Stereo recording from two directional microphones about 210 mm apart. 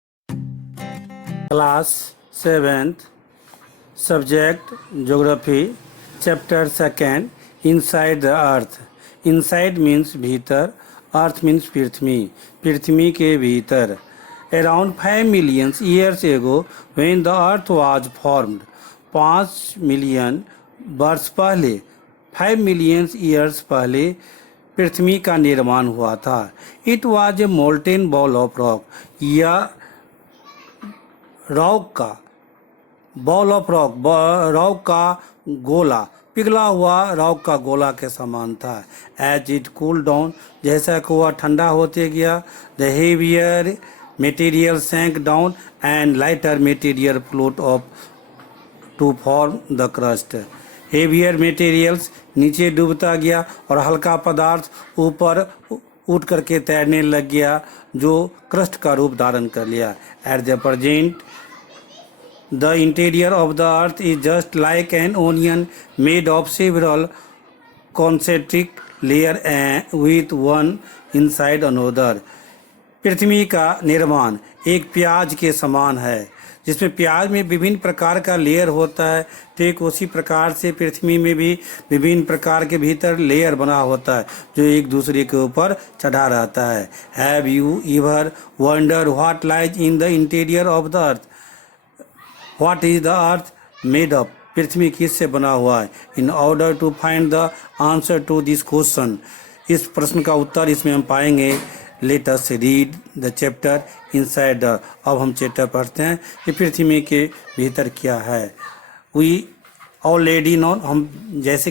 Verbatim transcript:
Class seventh, subject geography, chapter second, inside the earth. Inside means भीतर, अर्थ means पृथ्वी, पृथ्वी के भीतर। Around five millions years ago when the earth was formed, पाँच million वर्ष पहले, five millions years पहले पृथ्वी का निर्माण हुआ था। It was a molten ball of rock, या रॉक का बॉल ऑफ रॉक, रॉक का गोला, पिघला हुआ रॉक का गोला के समान था। एज इट कूल डाउन, जैसा कि वह ठंडा होते गया, the heavier material सैंक down and lighter material float up to form the crust. Heavier materials नीचे डूबता गया और हल्का पदार्थ ऊपर उठ करके तैरने लग गया, जो क्रस्ट का रूप धारण कर लिया। At the present The interior of the earth is just like an onion made of several concentric layers with one inside another. पृथ्वी का निर्माण एक प्याज के समान है, जिसमें प्याज में विभिन्न प्रकार का लेयर होता है। ठीक उसी प्रकार से पृथ्वी में भी विभिन्न प्रकार के भीतर लेयर बना होता है, जो एक दूसरे के ऊपर चढ़ा रहता है। Have you ever wondered what lies in the interior of the earth? What is the earth made of? पृथ्वी किससे बना हुआ है? In order to find the answer to this question, इस प्रश्न का उत्तर इसमें हम पाएंगे। Let us read the chapter inside the, अब हम चैप्टर पढ़ते हैं कि पृथ्वी के भीतर क्या है। We already know, हम जैसे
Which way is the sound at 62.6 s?
35° left (ahead or behind).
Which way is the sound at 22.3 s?
40° left (ahead or behind).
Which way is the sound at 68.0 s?
35° left (ahead or behind).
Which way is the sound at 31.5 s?
40° left (ahead or behind).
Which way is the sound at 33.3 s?
40° left (ahead or behind).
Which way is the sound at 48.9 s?
40° left (ahead or behind).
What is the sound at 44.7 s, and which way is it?
Speech, 35° left (ahead or behind).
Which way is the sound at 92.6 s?
35° left (ahead or behind).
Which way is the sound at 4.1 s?
40° left (ahead or behind).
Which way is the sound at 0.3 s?
Centre (ahead or behind).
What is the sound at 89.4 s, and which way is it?
Speech, 35° left (ahead or behind).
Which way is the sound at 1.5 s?
40° left (ahead or behind).